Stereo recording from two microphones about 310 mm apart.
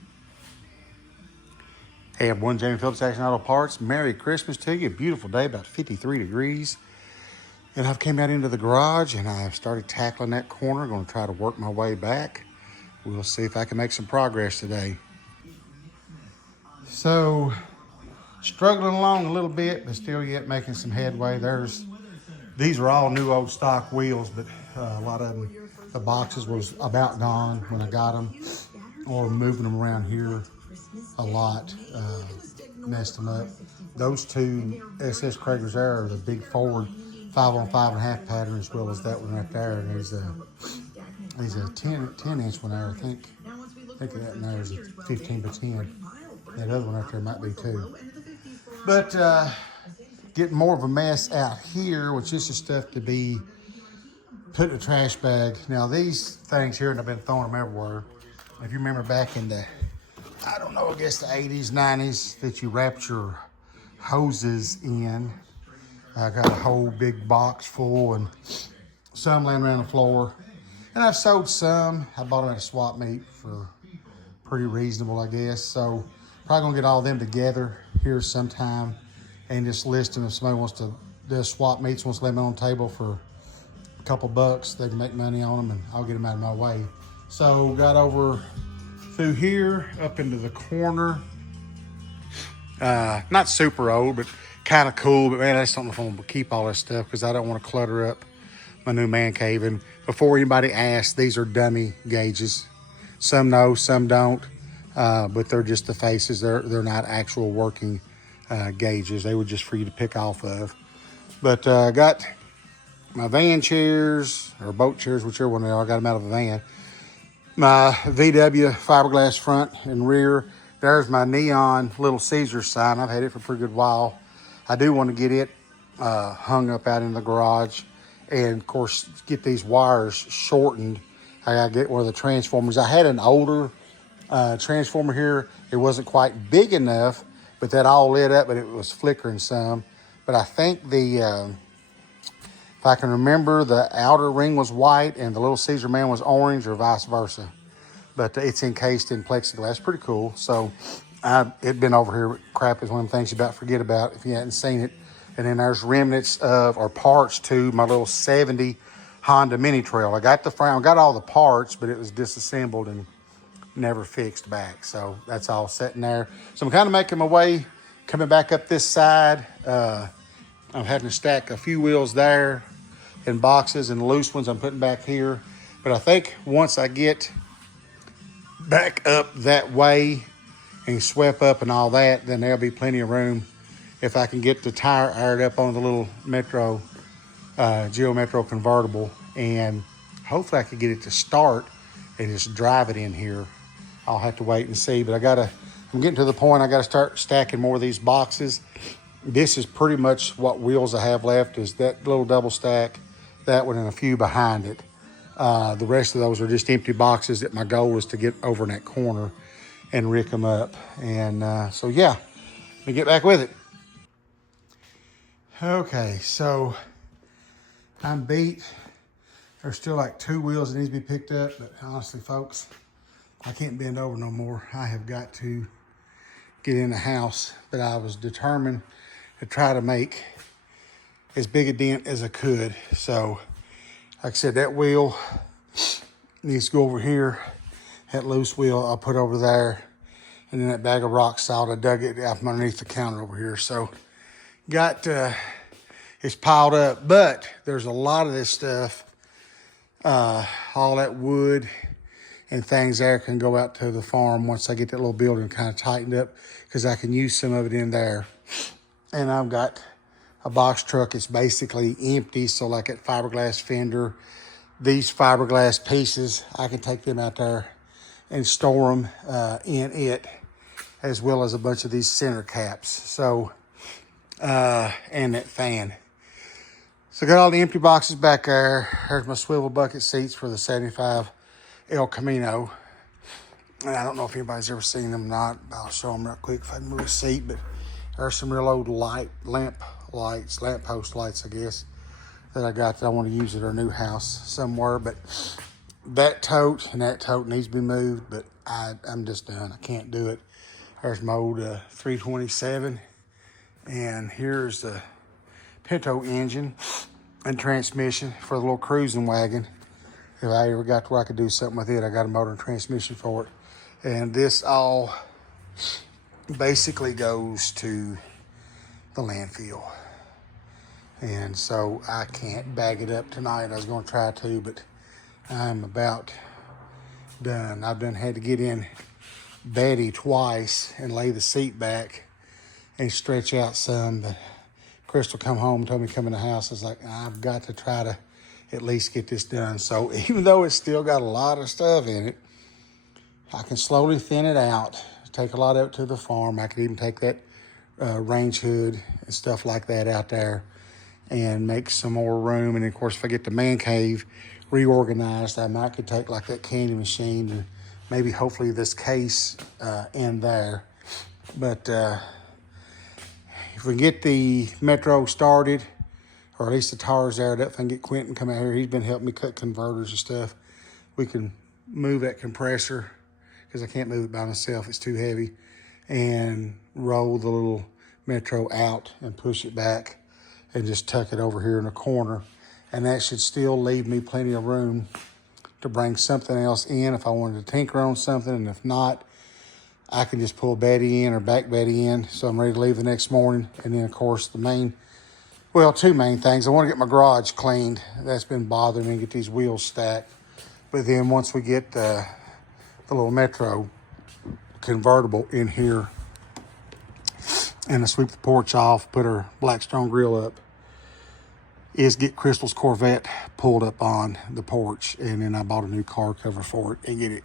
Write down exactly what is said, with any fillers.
Hey everyone, Jamie Phillips, Action Auto Parts. Merry Christmas to you. Beautiful day, about fifty-three degrees. And I've came out into the garage and I've started tackling that corner. Going to try to work my way back. We'll see if I can make some progress today. So, struggling along a little bit, but still yet making some headway. There's, these are all new old stock wheels, but uh, a lot of them, the boxes was about gone when I got them, or moving them around here a lot, uh, messed them up. Those two S S Kragers there are the big forward five on five and a half pattern, as well as that one right there. And there's a there's a ten, ten inch one there. I think I think that one there is a fifteen by ten. That other one right there might be too. But uh, getting more of a mess out here, which is just stuff to be put in a trash bag. Now these things here, and I've been throwing them everywhere. If you remember back in the, I don't know, I guess the eighties, nineties, that you wrapped your hoses in. I got a whole big box full and some laying around the floor. And I've sold some. I bought them at a swap meet for pretty reasonable, I guess. So probably gonna get all of them together here sometime and just list them. If somebody wants to do swap meets, wants to lay them on the table for a couple bucks, they can make money on them and I'll get them out of my way. So got over through here, up into the corner. Uh, not super old, but kind of cool. But man, I just don't know if I'm gonna keep all this stuff because I don't want to clutter up my new man cave. And before anybody asks, these are dummy gauges. Some know, some don't. Uh, but they're just the faces. They're they're not actual working uh, gauges. They were just for you to pick off of. But I uh, got my van chairs or boat chairs, whichever one they are. I got them out of a van. My V W fiberglass front and rear. There's my neon Little Caesars sign. I've had it for a pretty good while. I do want to get it uh, hung up out in the garage. And of course, get these wires shortened. I gotta get one of the transformers. I had an older uh, transformer here. It wasn't quite big enough, but that all lit up, but it was flickering some. But I think the, uh, if I can remember, the outer ring was white and the Little Caesar man was orange, or vice versa. But it's encased in plexiglass. Pretty cool. So I it'd been over here. Crap is one of the things you about forget about if you hadn't seen it. And then there's remnants of, or parts to, my little seventy Honda Mini Trail. I got the frame, I got all the parts, but it was disassembled and never fixed back. So that's all sitting there. So I'm kind of making my way, coming back up this side. Uh, I'm having to stack a few wheels there in boxes, and the loose ones I'm putting back here. But I think once I get back up that way and swept up and all that, then there'll be plenty of room. If I can get the tire aired up on the little Metro, uh, Geo Metro convertible, and hopefully I can get it to start and just drive it in here. I'll have to wait and see, but I gotta, I'm getting to the point I gotta start stacking more of these boxes. This is pretty much what wheels I have left, is that little double stack, that one and a few behind it. Uh, the rest of those are just empty boxes that my goal was to get over in that corner and rig them up. And uh, so yeah, let me get back with it. Okay, so I'm beat. There's still like two wheels that need to be picked up, but honestly, folks, I can't bend over no more. I have got to get in the house, but I was determined to try to make as big a dent as I could. So, like I said, that wheel needs to go over here. That loose wheel I'll put over there. And then that bag of rock salt, I dug it out from underneath the counter over here. So, got, uh, it's piled up, but there's a lot of this stuff, uh, all that wood and things there can go out to the farm once I get that little building kind of tightened up, because I can use some of it in there. And I've got a box truck. It's basically empty. So like that fiberglass fender, these fiberglass pieces, I can take them out there and store them uh, in it, as well as a bunch of these center caps. So, uh, and that fan. So got all the empty boxes back there. There's my swivel bucket seats for the seventy-five El Camino. And I don't know if anybody's ever seen them or not. I'll show them real quick if I can move a seat, but there's some real old light, lamp lights, lamp post lights, I guess, that I got that I want to use at our new house somewhere. But that tote and that tote needs to be moved, but I, I'm just done. I can't do it. There's my old uh, three twenty-seven. And here's the Pinto engine and transmission for the little cruising wagon. If I ever got to where I could do something with it, I got a motor and transmission for it. And this all basically goes to the landfill. And so I can't bag it up tonight. I was going to try to, but I'm about done. I've done had to get in Betty twice and lay the seat back and stretch out some. But Crystal come home and told me to come in the house. I was like, I've got to try to at least get this done. So even though it's still got a lot of stuff in it, I can slowly thin it out, take a lot of it to the farm. I could even take that uh, range hood and stuff like that out there and make some more room. And of course, if I get the man cave reorganized, I might could take like that candy machine and maybe hopefully this case uh, in there. But uh, if we get the Metro started, or at least the tires aired up, if I can get Quentin come out here, he's been helping me cut converters and stuff, we can move that compressor, because I can't move it by myself, it's too heavy, and roll the little Metro out and push it back and just tuck it over here in the corner. And that should still leave me plenty of room to bring something else in if I wanted to tinker on something. And if not, I can just pull Betty in or back Betty in so I'm ready to leave the next morning. And then, of course, the main, well, two main things. I want to get my garage cleaned. That's been bothering me, get these wheels stacked. But then once we get uh, the little Metro convertible in here, and I sweep the porch off, put her Blackstone grill up, is get Crystal's Corvette pulled up on the porch. And then I bought a new car cover for it and get it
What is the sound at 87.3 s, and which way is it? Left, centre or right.
Speech, centre.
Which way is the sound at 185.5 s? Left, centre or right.
Centre.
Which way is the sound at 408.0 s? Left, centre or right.
Centre.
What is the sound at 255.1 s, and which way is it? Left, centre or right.
Speech, centre.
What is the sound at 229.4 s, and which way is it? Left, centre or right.
Speech, centre.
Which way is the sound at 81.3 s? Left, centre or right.
Centre.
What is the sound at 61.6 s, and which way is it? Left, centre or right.
Speech, centre.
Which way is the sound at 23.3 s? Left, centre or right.
Centre.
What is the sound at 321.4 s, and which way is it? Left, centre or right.
Speech, centre.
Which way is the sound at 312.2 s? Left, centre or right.
Centre.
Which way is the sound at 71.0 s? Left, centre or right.
Centre.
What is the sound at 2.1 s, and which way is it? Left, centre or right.
Speech, centre.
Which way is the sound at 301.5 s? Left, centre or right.
Centre.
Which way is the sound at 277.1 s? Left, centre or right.
Centre.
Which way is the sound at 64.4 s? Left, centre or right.
Centre.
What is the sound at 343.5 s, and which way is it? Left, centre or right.
Speech, centre.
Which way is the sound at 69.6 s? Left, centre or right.
Centre.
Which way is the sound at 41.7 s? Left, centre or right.
Centre.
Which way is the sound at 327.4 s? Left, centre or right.
Centre.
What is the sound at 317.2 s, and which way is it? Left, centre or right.
Speech, centre.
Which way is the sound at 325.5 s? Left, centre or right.
Centre.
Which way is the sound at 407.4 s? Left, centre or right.
Centre.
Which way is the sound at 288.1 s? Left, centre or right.
Centre.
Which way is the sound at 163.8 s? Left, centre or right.
Centre.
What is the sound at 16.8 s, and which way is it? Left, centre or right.
A man's voice, centre.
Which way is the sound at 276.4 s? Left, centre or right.
Centre.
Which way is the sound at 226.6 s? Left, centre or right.
Centre.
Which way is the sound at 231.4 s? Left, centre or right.
Centre.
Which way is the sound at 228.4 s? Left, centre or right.
Left.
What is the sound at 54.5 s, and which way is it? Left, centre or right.
Speech, centre.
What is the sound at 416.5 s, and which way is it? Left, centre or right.
Speech, left.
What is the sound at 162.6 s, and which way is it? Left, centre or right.
Speech, centre.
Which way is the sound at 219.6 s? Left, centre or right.
Centre.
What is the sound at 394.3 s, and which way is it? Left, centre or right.
Speech, centre.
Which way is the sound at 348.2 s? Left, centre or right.
Centre.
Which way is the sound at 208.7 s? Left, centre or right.
Centre.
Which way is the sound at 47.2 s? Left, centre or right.
Centre.